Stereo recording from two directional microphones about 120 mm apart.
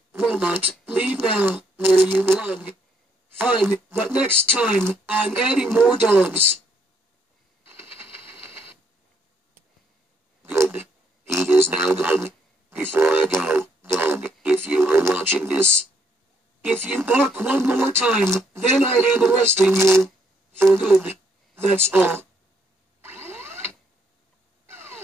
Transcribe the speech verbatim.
Robot, leave now, or you belong. Fine, but next time, I'm adding more dogs. Good. He is now gone. Before I go, dog, if you are watching this. If you bark one more time, then I am arresting you. For good. That's all.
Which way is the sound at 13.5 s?
20° right (ahead or behind).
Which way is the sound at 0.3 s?
15° right (ahead or behind).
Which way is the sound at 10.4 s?
20° right (ahead or behind).